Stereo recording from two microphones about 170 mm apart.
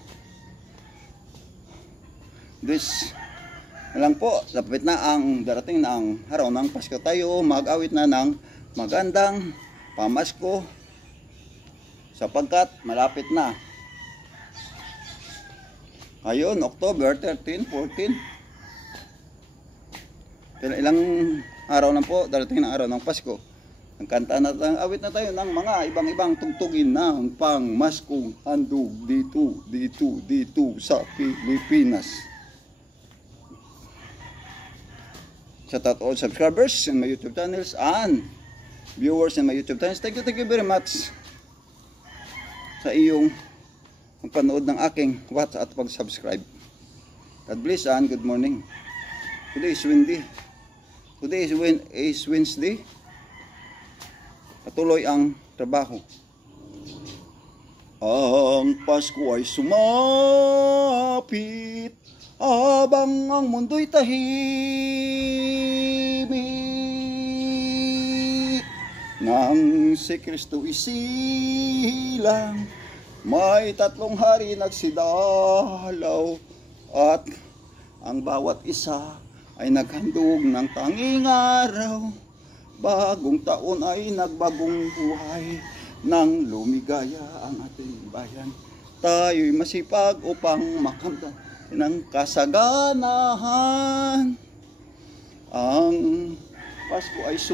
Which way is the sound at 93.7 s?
55° right (ahead or behind).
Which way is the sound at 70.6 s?
15° right (ahead or behind).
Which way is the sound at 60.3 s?
5° right (ahead or behind).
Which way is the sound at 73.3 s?
5° right (ahead or behind).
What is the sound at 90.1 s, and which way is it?
Speech, 5° right (ahead or behind).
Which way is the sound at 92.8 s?
30° right (ahead or behind).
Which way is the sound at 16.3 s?
50° right (ahead or behind).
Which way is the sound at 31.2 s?
5° right (ahead or behind).